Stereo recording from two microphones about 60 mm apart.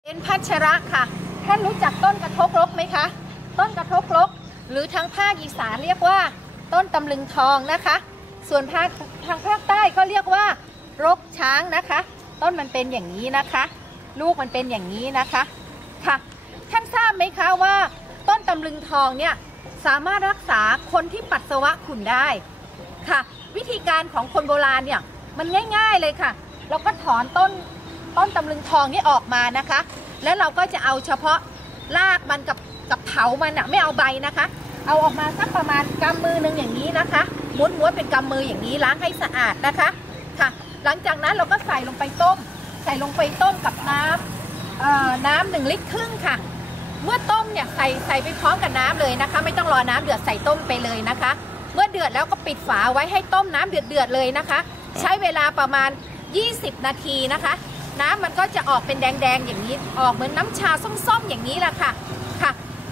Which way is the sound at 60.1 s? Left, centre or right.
Centre.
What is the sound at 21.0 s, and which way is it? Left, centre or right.
A woman's voice, centre.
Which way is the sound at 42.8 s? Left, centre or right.
Centre.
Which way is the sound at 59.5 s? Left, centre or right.
Right.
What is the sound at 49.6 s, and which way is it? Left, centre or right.
A woman's voice, centre.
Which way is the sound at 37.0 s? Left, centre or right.
Centre.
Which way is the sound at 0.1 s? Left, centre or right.
Centre.